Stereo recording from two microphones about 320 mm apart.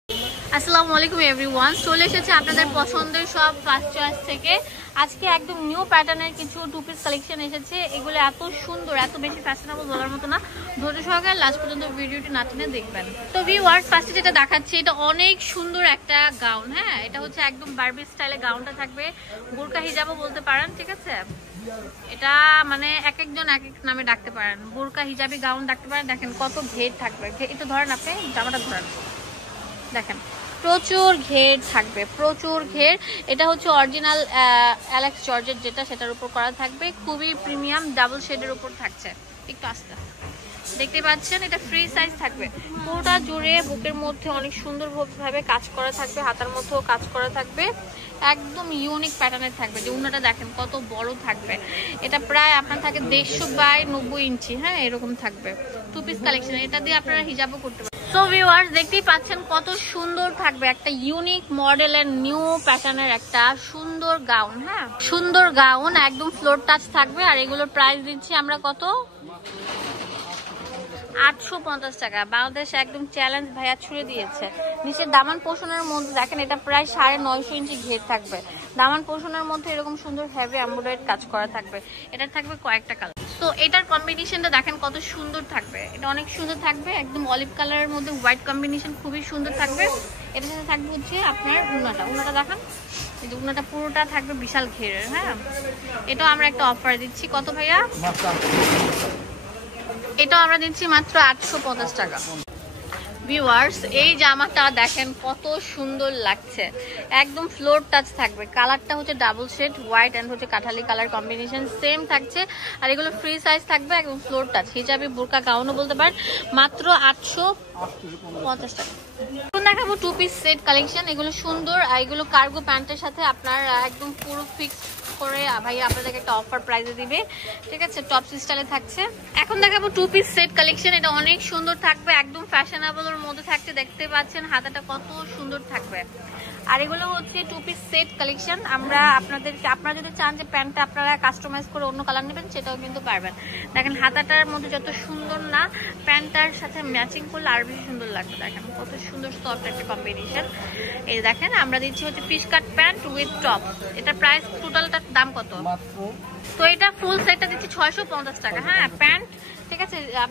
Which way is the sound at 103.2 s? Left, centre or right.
Centre.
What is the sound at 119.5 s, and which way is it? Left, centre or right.
A woman's voice, centre.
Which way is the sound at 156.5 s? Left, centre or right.
Centre.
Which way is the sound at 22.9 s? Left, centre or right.
Centre.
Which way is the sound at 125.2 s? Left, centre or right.
Centre.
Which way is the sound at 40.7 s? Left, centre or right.
Centre.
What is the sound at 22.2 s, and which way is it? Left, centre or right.
A woman's voice, centre.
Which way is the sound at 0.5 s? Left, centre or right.
Centre.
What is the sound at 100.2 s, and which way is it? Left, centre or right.
A woman's voice, centre.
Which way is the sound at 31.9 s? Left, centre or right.
Centre.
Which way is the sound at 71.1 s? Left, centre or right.
Centre.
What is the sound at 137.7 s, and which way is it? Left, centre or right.
A woman's voice, centre.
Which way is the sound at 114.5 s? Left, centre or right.
Centre.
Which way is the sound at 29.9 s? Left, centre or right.
Centre.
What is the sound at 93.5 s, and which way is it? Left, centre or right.
A woman's voice, centre.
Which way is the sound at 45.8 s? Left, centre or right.
Centre.